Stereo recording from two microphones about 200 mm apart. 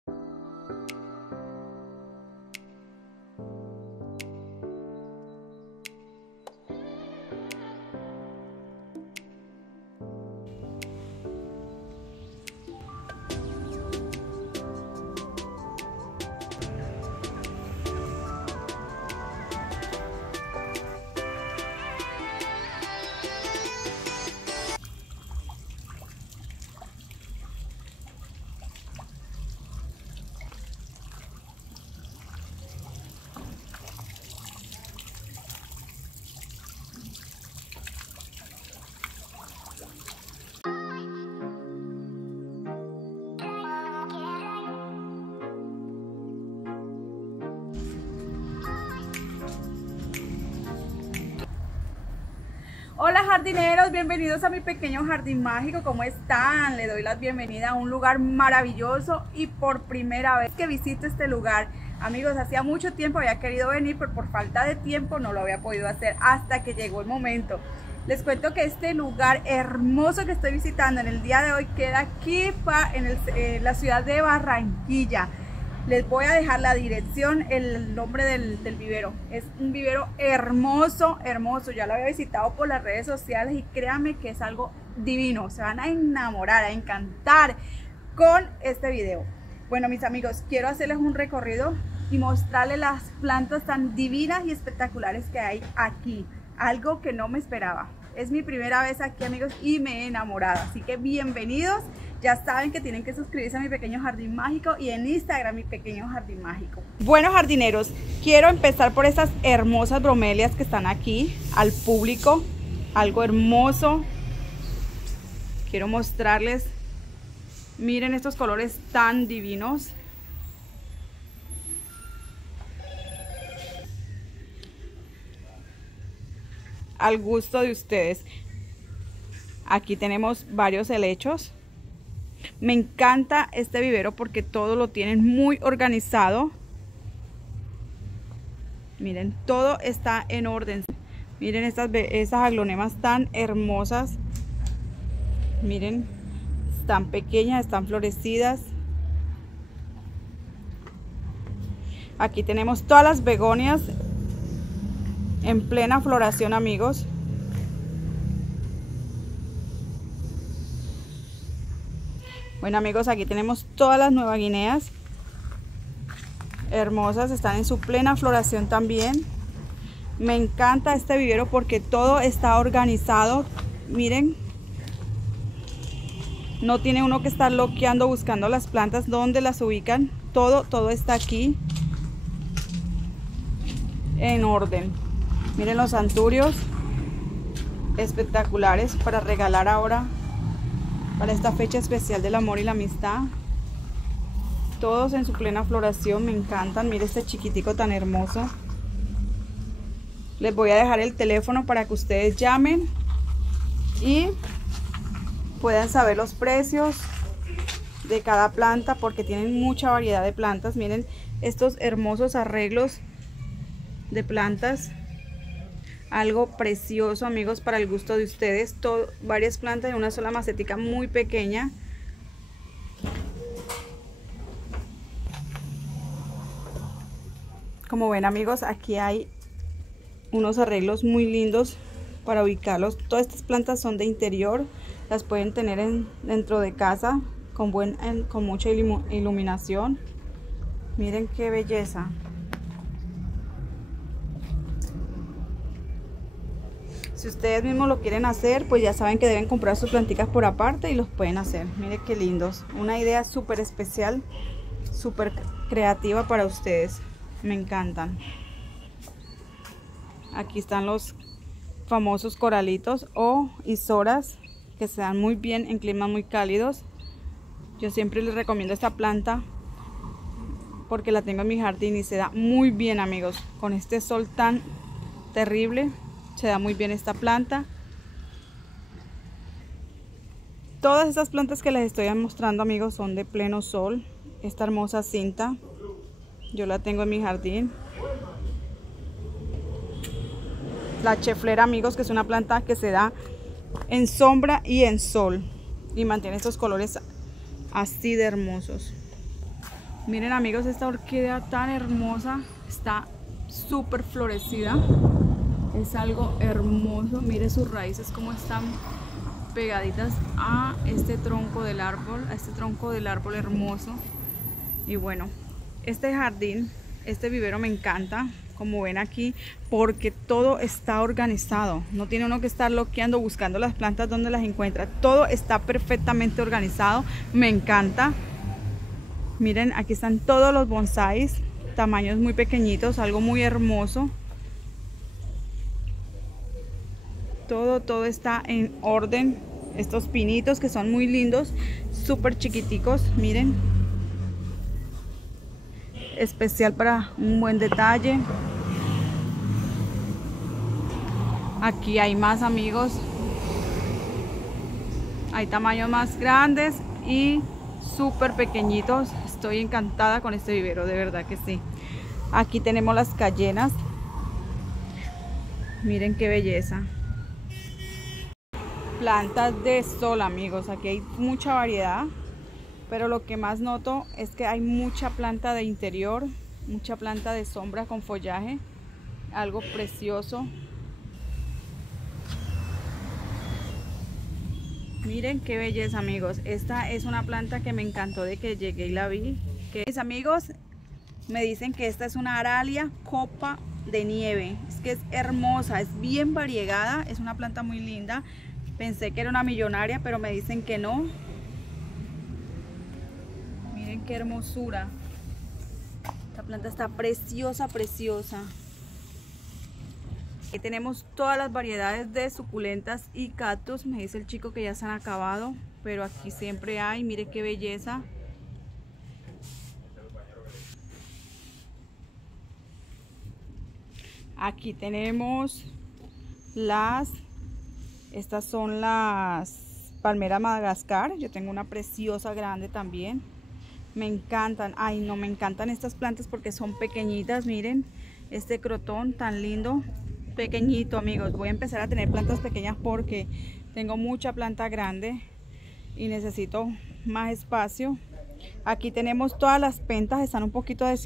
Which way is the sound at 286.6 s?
Centre (ahead or behind).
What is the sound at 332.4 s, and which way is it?
Speech, 5° right (ahead or behind).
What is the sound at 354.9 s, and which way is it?
Speech, centre (ahead or behind).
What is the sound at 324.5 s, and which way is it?
Speech, centre (ahead or behind).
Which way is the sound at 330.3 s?
10° right (ahead or behind).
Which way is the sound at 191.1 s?
Centre (ahead or behind).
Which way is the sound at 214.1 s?
Centre (ahead or behind).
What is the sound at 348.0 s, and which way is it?
Vehicle, centre (ahead or behind).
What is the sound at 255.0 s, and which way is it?
Speech, centre (ahead or behind).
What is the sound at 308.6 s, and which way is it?
Speech, centre (ahead or behind).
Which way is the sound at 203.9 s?
Centre (ahead or behind).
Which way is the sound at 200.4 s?
Centre (ahead or behind).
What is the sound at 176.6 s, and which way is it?
Speech, centre (ahead or behind).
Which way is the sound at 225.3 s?
Centre (ahead or behind).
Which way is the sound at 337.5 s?
Centre (ahead or behind).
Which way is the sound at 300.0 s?
Centre (ahead or behind).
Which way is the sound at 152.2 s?
Centre (ahead or behind).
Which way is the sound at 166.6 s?
Centre (ahead or behind).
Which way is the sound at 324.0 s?
15° right (ahead or behind).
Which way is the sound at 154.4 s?
Centre (ahead or behind).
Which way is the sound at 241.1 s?
5° right (ahead or behind).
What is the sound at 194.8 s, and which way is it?
Speech, centre (ahead or behind).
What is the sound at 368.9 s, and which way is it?
Speech, centre (ahead or behind).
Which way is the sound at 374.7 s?
Centre (ahead or behind).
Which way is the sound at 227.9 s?
5° right (ahead or behind).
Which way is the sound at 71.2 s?
Centre (ahead or behind).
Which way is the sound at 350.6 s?
Centre (ahead or behind).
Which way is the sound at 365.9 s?
Centre (ahead or behind).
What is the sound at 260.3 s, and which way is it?
Speech, centre (ahead or behind).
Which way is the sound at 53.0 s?
5° left (ahead or behind).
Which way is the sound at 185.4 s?
Centre (ahead or behind).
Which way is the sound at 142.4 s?
5° right (ahead or behind).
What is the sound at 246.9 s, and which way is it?
Speech, centre (ahead or behind).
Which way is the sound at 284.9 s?
Centre (ahead or behind).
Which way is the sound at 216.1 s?
Centre (ahead or behind).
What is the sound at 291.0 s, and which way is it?
Speech, centre (ahead or behind).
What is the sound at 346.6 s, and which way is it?
Speech, 15° right (ahead or behind).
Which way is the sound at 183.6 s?
Centre (ahead or behind).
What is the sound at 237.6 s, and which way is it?
Speech, 5° right (ahead or behind).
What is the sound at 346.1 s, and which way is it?
Speech, centre (ahead or behind).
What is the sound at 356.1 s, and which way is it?
Speech, centre (ahead or behind).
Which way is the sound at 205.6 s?
Centre (ahead or behind).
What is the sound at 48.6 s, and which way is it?
Music, centre (ahead or behind).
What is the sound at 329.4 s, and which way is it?
Speech, 5° right (ahead or behind).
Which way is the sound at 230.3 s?
5° right (ahead or behind).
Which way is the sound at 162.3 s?
Centre (ahead or behind).